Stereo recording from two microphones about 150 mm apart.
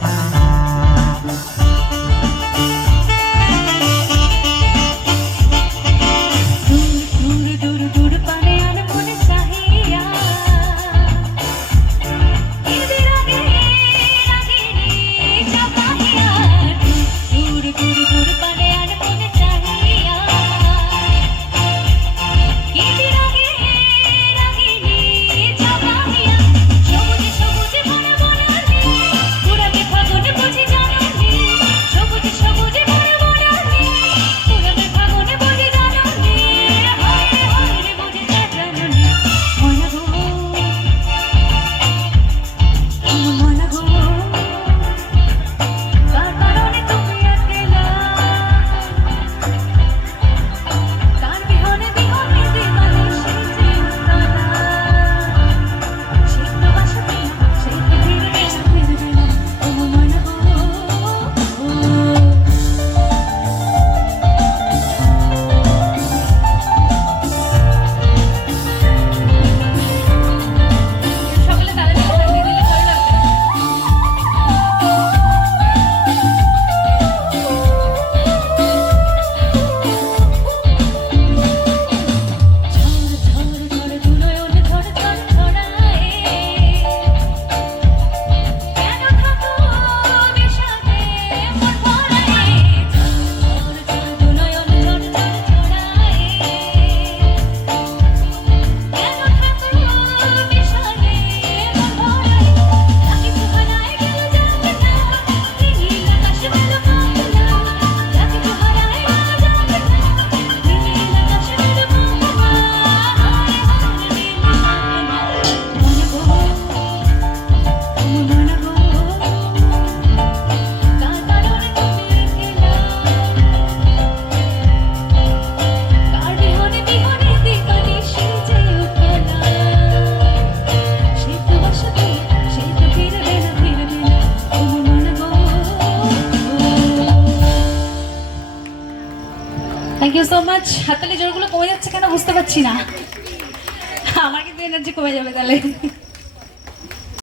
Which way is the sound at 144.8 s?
35° left (ahead or behind).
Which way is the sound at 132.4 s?
30° left (ahead or behind).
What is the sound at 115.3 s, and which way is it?
Music, 40° left (ahead or behind).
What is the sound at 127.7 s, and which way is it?
Music, 35° left (ahead or behind).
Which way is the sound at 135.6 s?
35° left (ahead or behind).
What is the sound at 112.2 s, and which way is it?
Music, 35° left (ahead or behind).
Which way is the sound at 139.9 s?
35° left (ahead or behind).